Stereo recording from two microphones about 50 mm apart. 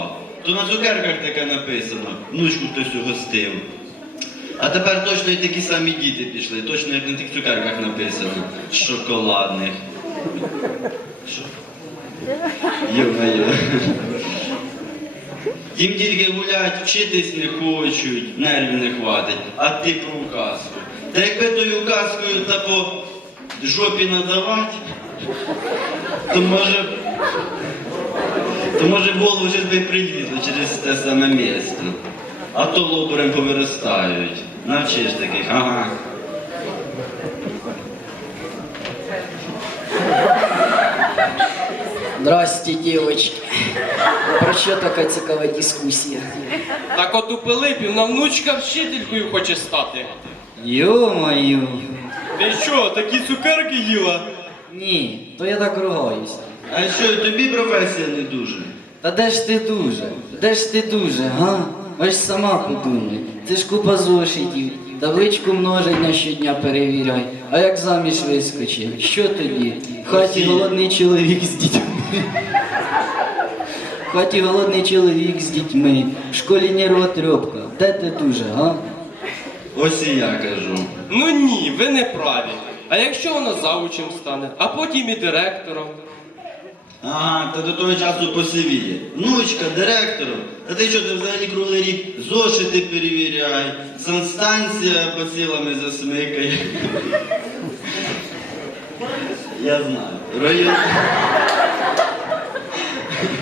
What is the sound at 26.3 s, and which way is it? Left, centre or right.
A man's voice, left.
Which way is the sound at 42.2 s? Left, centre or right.
Left.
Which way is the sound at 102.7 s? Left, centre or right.
Left.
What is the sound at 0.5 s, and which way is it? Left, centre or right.
A man's voice, left.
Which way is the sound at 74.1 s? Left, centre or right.
Left.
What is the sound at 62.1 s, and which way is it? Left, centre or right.
A man's voice, left.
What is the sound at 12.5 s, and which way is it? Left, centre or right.
A man's voice, left.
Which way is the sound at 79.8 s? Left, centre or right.
Left.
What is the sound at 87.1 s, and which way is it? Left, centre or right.
A man's voice, left.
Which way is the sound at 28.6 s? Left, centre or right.
Left.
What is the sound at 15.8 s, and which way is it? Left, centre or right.
A man's voice, left.